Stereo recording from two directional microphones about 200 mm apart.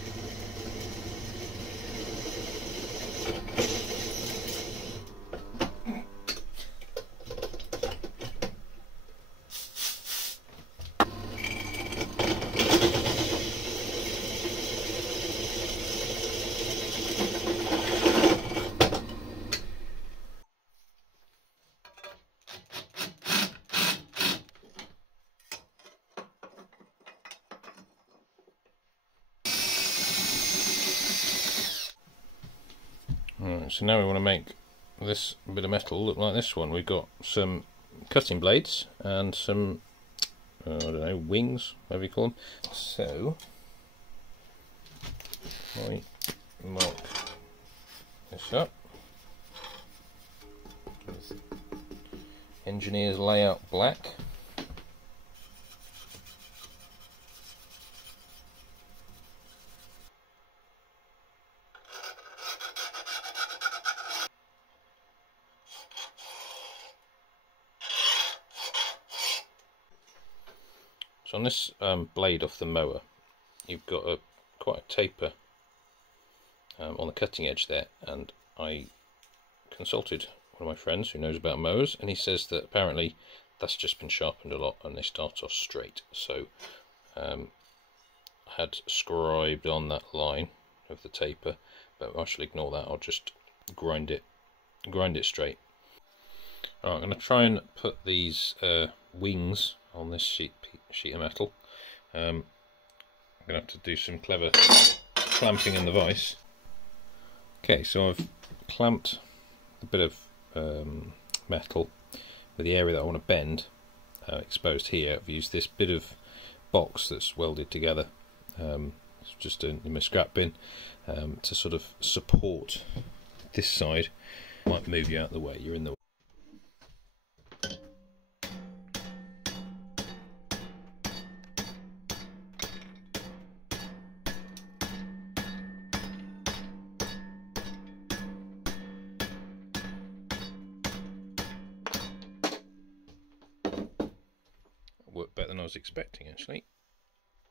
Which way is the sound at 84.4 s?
25° left (ahead or behind).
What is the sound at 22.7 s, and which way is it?
Wood, 5° left (ahead or behind).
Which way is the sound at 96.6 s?
25° left (ahead or behind).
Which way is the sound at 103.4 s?
50° left (ahead or behind).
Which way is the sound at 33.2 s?
25° left (ahead or behind).